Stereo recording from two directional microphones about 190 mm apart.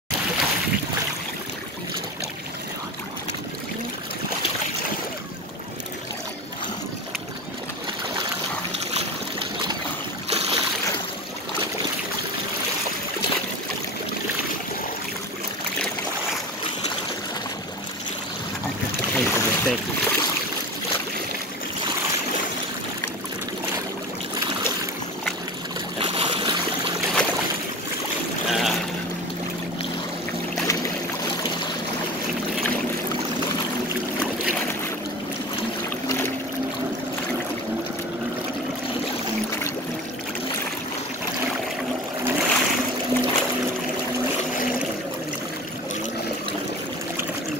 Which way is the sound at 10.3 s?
30° right (ahead or behind).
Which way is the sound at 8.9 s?
30° right (ahead or behind).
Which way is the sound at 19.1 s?
10° left (ahead or behind).